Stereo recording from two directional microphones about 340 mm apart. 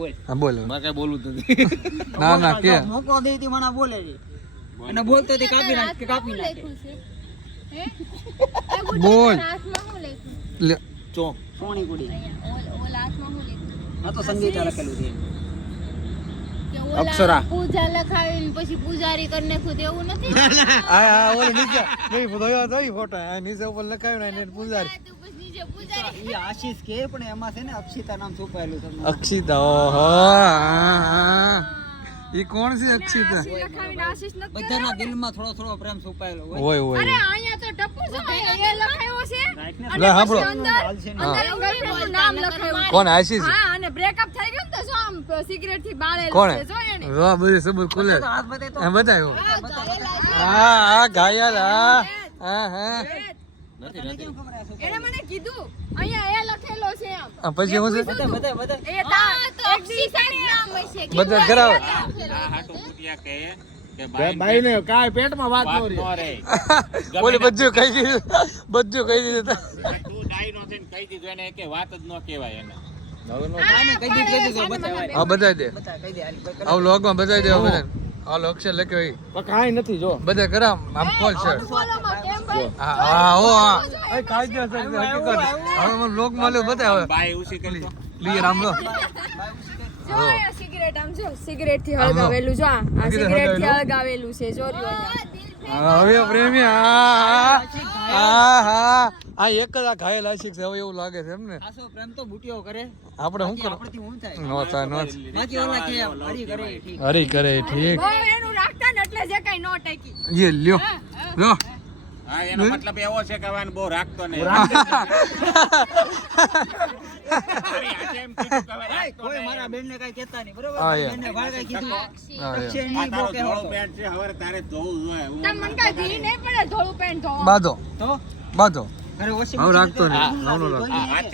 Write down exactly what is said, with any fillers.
હા બોલ. મારે કઈ બોલવું નથી. ના ના કે મોકો દેતી મને બોલે છે. અને બોલતો તે કાપી નાખ કે કાપી નાખે. હે? બોલ. હાથમાં હું લખ્યું? લે ચો સોણી કુડી. ઓલ હાથમાં હું લખ્યું? આ તો સંગીતા લખેલું છે. અક્ષરા પૂજા લખાવીને પછી પૂજારી કરી નાખું તેવું નથી. હા હા ઓલે નીચે નહીં જોયો તો ઈ ફોટો આ નીચે ઉપર લખાવ્યો ને પૂજારી. નીચે પૂજારી ઈ આશીષ કે પણ એમાં છે ને અક્ષિતા નામ છુપાયેલું છે. અક્ષિતા ઓહો હા ઈ કોણ છે અક્ષિતા? લખાવીને આશીષ નથી. બધાના દિલમાં થોડો થોડો પ્રેમ છુપાયેલો હોય. હોય હોય. અરે અહીંયા તો ટપ્પુ છે એ લખાયો છે. અને સાંભળો અંદર ગર્લફ્રેન્ડનું નામ લખાયું. કોણ આશીષ? હા અને બ્રેકઅપ થઈ ગયું તો જો આમ સિગરેટ થી બાળેલો છે જો એને. વાહ બધી સબૂત ખુલે. એ બતાયો. હા હા ગાયલ હા હા હા નથી નથી. એને મને કીધું અહીંયા એ લખેલો છે આમ. પછી હું છે બતા બતા બતા. એ તા અક્ષિતા નામ છે કે બતા કરાવ. આ હાટો કુટિયા કહે કે ભાઈ ને કાય પેટમાં વાત ન રે. ઓલે બધું કહી દીધું. બધું કહી દીધું. તું ડાઈ નો થઈને કહી દીધું એને કે વાત જ ન કહેવાય એને. હવે નો કાને કહી દીધું કહી દીધું બતાવાય. હા બતાઈ દે. બતા કહી દે હાલી. આવ લોગમાં બતાઈ દે હવે. હાલો અક્ષર લખ્યો ઈ. પણ કાઈ નથી જો. બધા કરામ આમ કોલ છે. હા હા ઓ હા. એ કાઈ દે છે હકીકત. હવે મને લોગ માં લ્યો બતાવે. ભાઈ ઉસી કરી ક્લિયર આમ લો. જો આ સિગરેટ આમ જો સિગરેટ થી હળગાવેલું જો આ સિગરેટ થી હળગાવેલું છે જો રહ્યો અહીંયા. હવે પ્રેમી હા હા હા આ એક જ આ ઘાયલ આશિક છે હવે એવું લાગે છે એમ ને. આસો પ્રેમ તો બુટિયો કરે. આપણે શું કરો? આપણથી હું થાય? નો થાય નો. બાકી ઓલા કે હરી કરે ઠીક. હરી કરે ઠીક. બહુ એનું રાખતા ને એટલે જે કઈ નો ટેકી. યે લ્યો. લો. હા એનો મતલબ એવો છે કે વાન બહુ રાખતો ને. કોઈ મારા બેન ને કઈ કહેતા નહીં બરોબર. બેન ને વાળ કઈ કીધું. અક્ષય ની બહુ કહેવો પેન્ટ છે હવે તારે ધોવું જોઈએ. તમ મન કા ઘી નહીં પડે ધોળું પેન્ટ ધોવા. બાધો. તો બાધો. અરે ઓછી રાખતો નહીં.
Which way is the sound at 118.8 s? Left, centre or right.
Left.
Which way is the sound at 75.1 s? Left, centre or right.
Centre.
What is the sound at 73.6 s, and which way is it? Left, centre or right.
Speech, left.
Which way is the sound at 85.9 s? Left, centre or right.
Centre.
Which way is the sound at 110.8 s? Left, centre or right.
Left.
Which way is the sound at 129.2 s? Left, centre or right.
Left.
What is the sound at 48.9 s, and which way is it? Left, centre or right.
Speech, centre.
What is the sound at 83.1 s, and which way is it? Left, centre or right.
Speech, centre.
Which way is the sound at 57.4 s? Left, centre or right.
Centre.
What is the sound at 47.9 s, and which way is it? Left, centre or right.
Speech, centre.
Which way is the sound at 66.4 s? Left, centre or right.
Centre.